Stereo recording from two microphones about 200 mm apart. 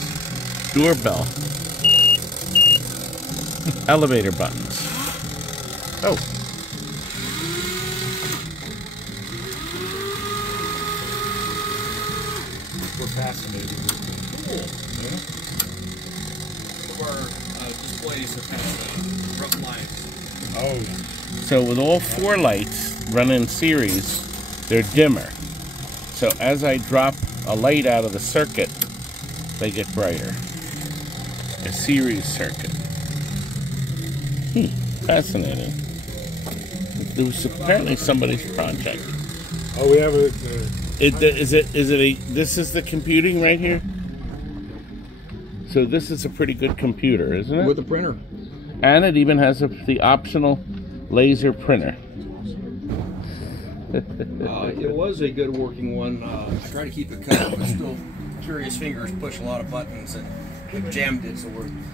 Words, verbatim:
Doorbell. Elevator buttons. Oh. We're fascinating. Cool. Yeah. So our uh, displays have had uh, rough lines. Oh. So with all four lights running in series, they're dimmer. So as I drop a light out of the circuit, they get brighter. A series circuit. Hmm, fascinating. It was apparently somebody's project. Oh, we have it. Uh, it is it is it a? This is the computing right here. So this is a pretty good computer, isn't it? With a printer. And it even has a, the optional laser printer. uh, it was a good working one. Uh, I try to keep it cut, but still, curious fingers push a lot of buttons and jammed it, so we're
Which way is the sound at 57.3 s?
35° left (ahead or behind).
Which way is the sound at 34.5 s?
40° left (ahead or behind).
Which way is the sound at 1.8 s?
5° left (ahead or behind).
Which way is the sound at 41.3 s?
30° left (ahead or behind).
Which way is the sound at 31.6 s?
5° left (ahead or behind).